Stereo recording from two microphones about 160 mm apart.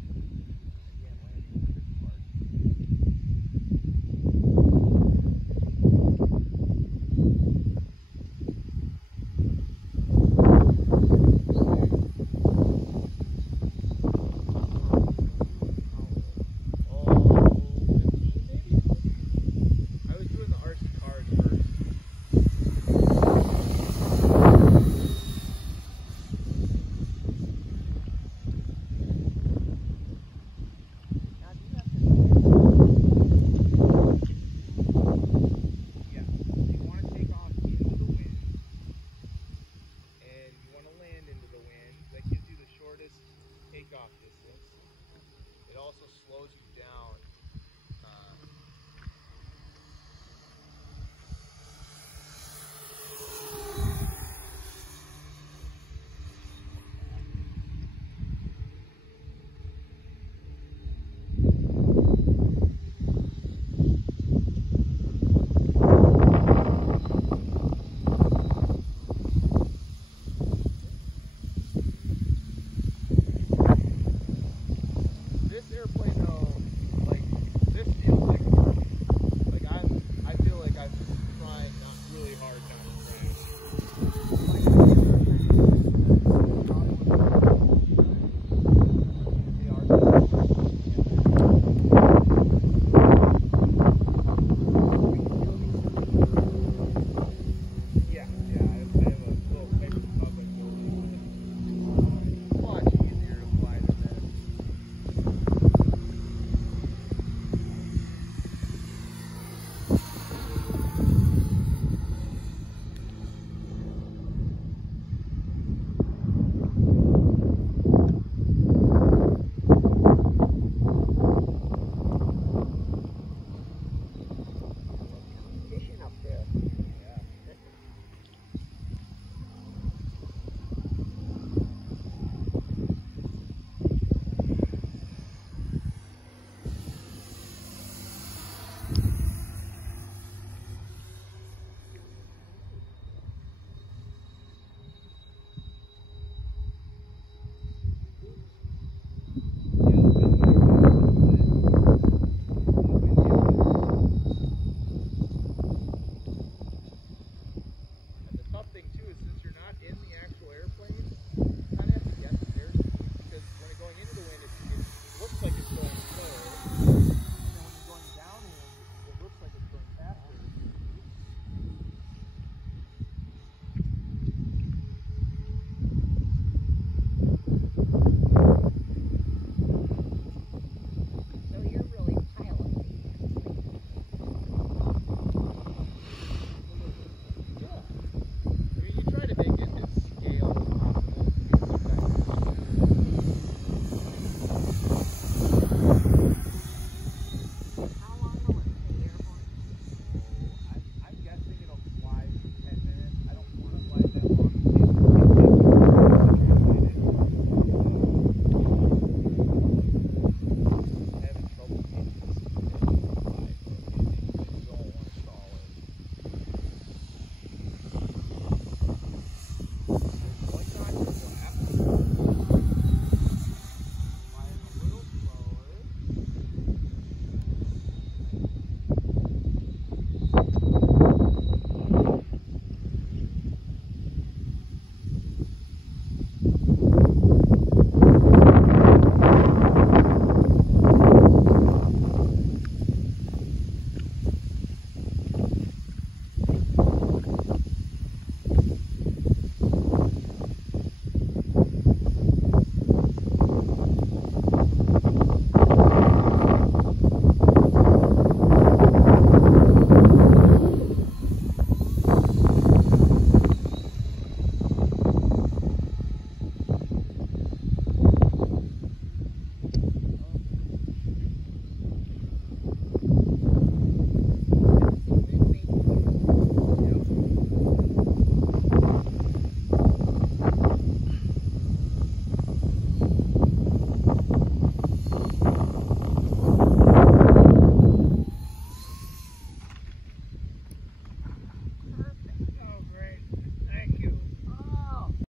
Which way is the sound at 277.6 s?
40° right (ahead or behind).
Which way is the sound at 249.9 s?
35° right (ahead or behind).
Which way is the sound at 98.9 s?
Centre (ahead or behind).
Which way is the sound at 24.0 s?
Centre (ahead or behind).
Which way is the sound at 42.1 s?
65° left (ahead or behind).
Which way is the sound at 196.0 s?
10° left (ahead or behind).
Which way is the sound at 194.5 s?
20° right (ahead or behind).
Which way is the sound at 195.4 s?
Centre (ahead or behind).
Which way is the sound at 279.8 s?
20° right (ahead or behind).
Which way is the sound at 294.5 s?
Centre (ahead or behind).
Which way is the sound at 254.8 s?
35° right (ahead or behind).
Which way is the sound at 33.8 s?
40° right (ahead or behind).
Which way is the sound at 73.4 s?
5° right (ahead or behind).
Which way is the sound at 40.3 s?
90° left.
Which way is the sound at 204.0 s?
35° left (ahead or behind).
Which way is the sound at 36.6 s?
5° right (ahead or behind).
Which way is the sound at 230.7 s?
30° right (ahead or behind).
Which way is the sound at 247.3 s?
35° right (ahead or behind).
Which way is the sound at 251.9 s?
20° right (ahead or behind).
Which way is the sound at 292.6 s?
80° left.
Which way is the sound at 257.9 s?
Centre (ahead or behind).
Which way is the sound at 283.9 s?
40° right (ahead or behind).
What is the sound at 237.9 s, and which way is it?
Wind noise, 40° right (ahead or behind).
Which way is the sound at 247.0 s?
20° right (ahead or behind).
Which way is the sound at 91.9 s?
40° right (ahead or behind).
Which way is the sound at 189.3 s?
35° right (ahead or behind).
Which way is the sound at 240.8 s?
40° right (ahead or behind).